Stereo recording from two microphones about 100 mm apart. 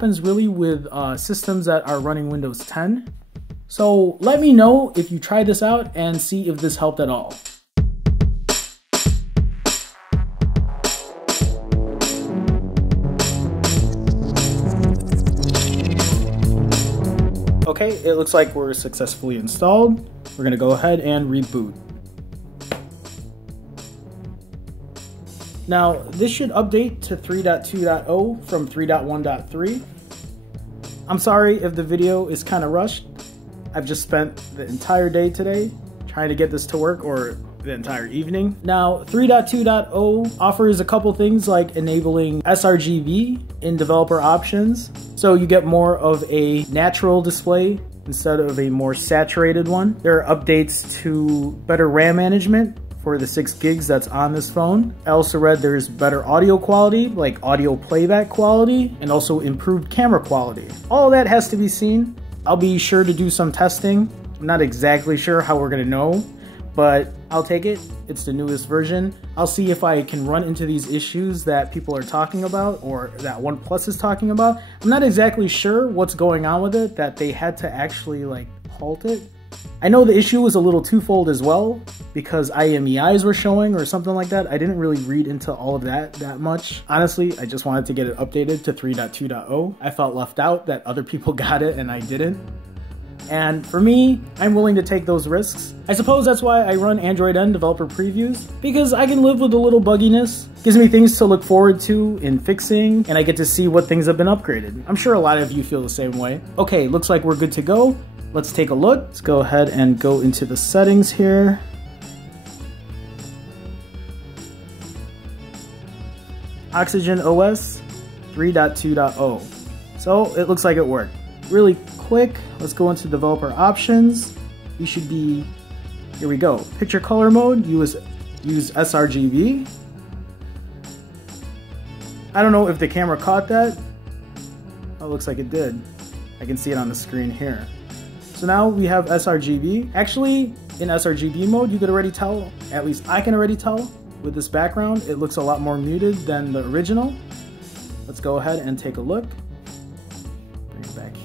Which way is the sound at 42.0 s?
65° right (ahead or behind).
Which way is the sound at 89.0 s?
80° right.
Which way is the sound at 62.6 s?
70° right (ahead or behind).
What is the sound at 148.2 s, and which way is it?
Speech, 45° right (ahead or behind).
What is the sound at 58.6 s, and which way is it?
Speech, 60° right (ahead or behind).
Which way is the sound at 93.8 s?
70° right (ahead or behind).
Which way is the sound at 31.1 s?
40° right (ahead or behind).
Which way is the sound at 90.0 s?
55° right (ahead or behind).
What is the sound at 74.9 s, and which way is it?
Speech, 50° right (ahead or behind).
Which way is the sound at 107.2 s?
40° right (ahead or behind).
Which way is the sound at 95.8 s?
70° right (ahead or behind).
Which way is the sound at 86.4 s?
40° right (ahead or behind).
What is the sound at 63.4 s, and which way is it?
Speech, 45° right (ahead or behind).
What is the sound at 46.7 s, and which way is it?
Speech, 45° right (ahead or behind).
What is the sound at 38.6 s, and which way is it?
Speech, 60° right (ahead or behind).